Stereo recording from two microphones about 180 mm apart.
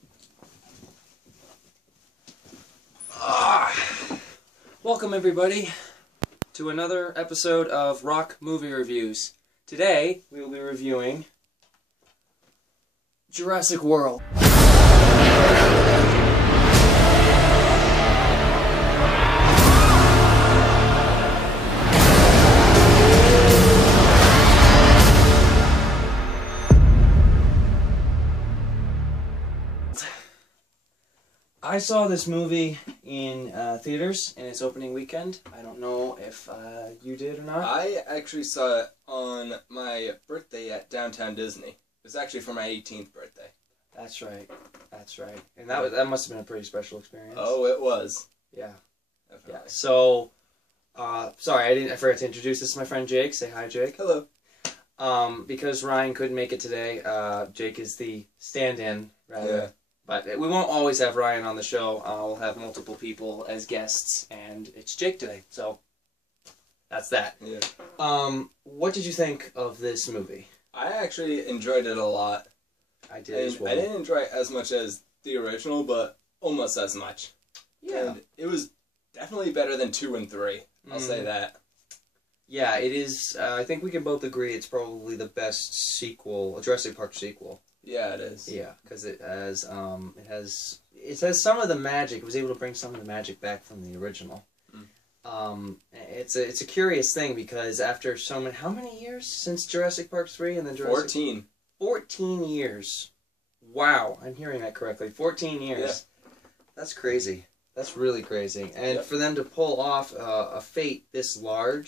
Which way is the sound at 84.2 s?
10° left (ahead or behind).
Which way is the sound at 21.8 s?
Centre (ahead or behind).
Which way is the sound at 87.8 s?
20° left (ahead or behind).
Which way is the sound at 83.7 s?
5° right (ahead or behind).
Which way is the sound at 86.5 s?
5° right (ahead or behind).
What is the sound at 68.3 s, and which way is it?
Speech, centre (ahead or behind).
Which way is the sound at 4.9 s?
5° left (ahead or behind).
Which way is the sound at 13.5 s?
Centre (ahead or behind).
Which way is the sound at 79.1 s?
20° left (ahead or behind).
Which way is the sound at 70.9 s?
20° left (ahead or behind).